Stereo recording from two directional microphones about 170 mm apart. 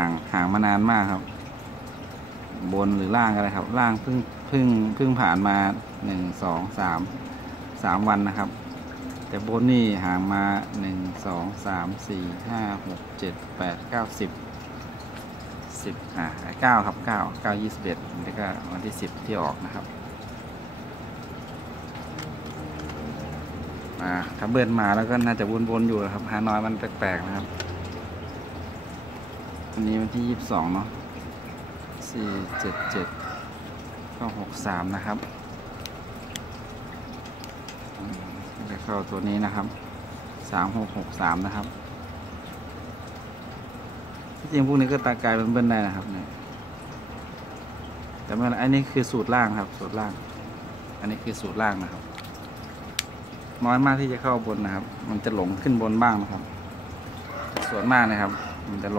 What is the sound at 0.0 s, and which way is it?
Speech, 20° right (ahead or behind).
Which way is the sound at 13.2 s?
20° right (ahead or behind).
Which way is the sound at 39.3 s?
20° right (ahead or behind).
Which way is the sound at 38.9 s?
20° right (ahead or behind).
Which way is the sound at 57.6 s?
5° right (ahead or behind).